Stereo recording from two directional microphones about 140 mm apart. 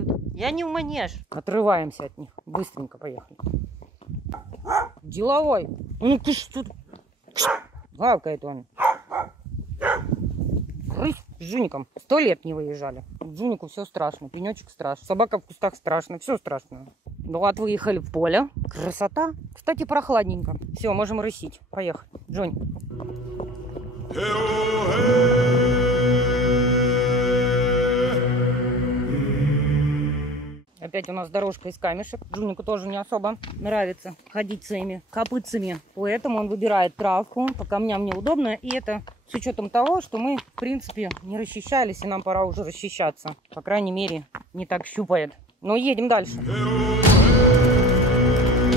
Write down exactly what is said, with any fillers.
Я не в манеж. Отрываемся от них. Быстренько поехали. Деловой. Ну ты что? Гавкает он. Рысь с Джуником. Сто лет не выезжали. Джунику все страшно. Пенечек страшно. Собака в кустах страшно. Все страшно. Ну вот выехали в поле. Красота. Кстати, прохладненько. Все, можем рысить. Поехали. Джонь. Опять у нас дорожка из камешек. Джунику тоже не особо нравится ходить своими копытцами. Поэтому он выбирает травку. По камням неудобно. И это с учетом того, что мы, в принципе, не расчищались. И нам пора уже расчищаться. По крайней мере, не так щупает. Но едем дальше.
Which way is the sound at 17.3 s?
20° right (ahead or behind).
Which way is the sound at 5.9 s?
35° right (ahead or behind).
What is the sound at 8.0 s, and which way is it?
Speech, 25° right (ahead or behind).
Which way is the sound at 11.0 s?
20° right (ahead or behind).